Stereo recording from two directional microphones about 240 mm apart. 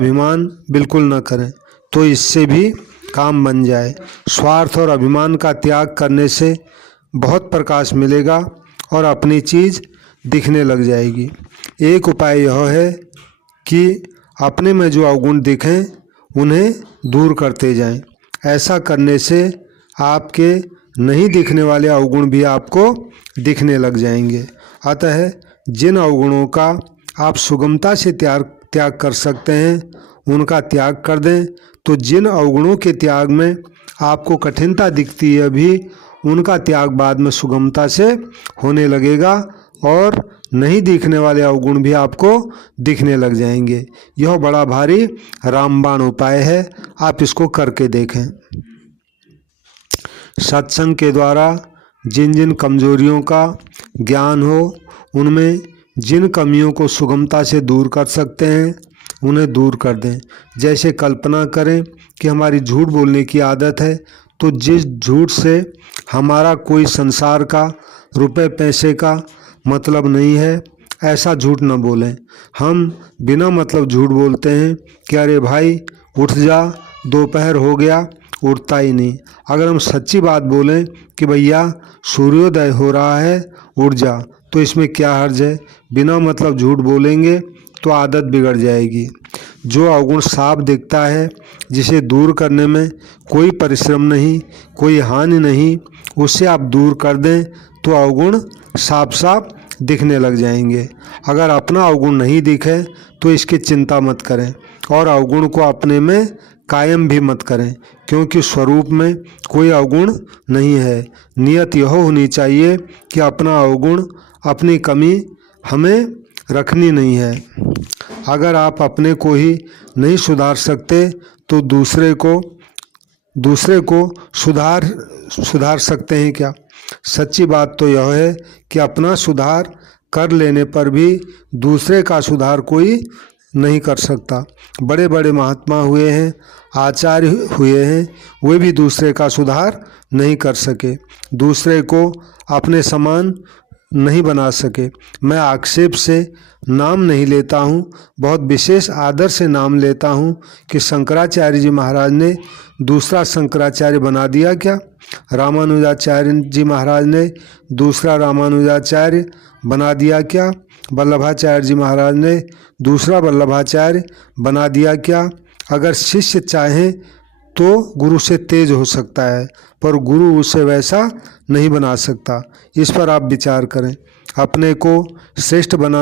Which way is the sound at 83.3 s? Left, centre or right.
Right.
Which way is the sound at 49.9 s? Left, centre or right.
Right.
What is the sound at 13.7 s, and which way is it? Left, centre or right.
Speech, right.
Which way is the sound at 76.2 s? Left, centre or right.
Right.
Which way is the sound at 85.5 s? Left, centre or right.
Right.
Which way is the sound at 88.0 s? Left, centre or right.
Right.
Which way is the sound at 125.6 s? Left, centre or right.
Right.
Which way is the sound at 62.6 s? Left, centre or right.
Right.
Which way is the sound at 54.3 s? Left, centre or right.
Right.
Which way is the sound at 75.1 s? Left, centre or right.
Right.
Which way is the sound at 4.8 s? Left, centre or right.
Right.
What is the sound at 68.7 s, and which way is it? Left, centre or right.
A man's voice, right.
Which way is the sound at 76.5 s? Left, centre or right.
Right.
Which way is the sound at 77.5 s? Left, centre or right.
Right.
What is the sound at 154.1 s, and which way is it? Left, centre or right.
Speech, right.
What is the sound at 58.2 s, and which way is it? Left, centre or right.
Speech, right.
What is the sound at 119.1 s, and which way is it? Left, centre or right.
Speech, right.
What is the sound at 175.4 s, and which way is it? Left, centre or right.
Speech, right.